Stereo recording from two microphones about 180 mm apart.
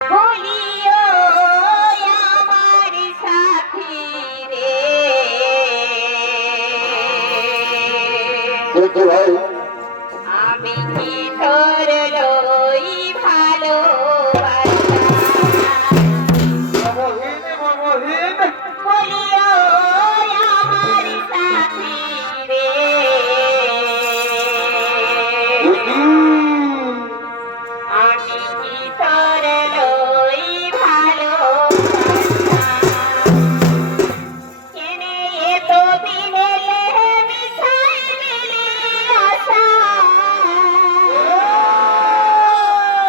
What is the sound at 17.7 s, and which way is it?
Music, 70° right (ahead or behind).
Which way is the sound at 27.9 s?
70° right (ahead or behind).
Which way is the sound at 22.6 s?
70° right (ahead or behind).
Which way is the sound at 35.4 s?
70° right (ahead or behind).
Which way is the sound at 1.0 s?
65° right (ahead or behind).